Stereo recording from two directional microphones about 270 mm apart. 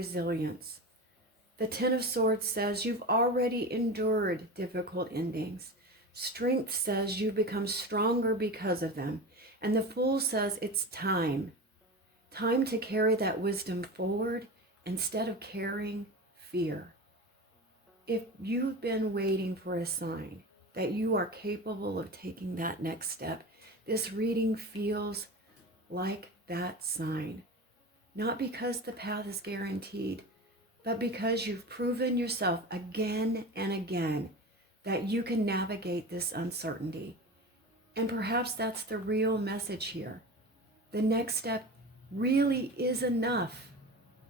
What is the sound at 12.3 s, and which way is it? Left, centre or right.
Speech, right.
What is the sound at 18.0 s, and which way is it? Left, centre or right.
Speech, right.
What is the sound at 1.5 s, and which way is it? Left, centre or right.
Speech, right.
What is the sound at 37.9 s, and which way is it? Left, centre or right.
Speech, right.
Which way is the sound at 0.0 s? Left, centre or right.
Right.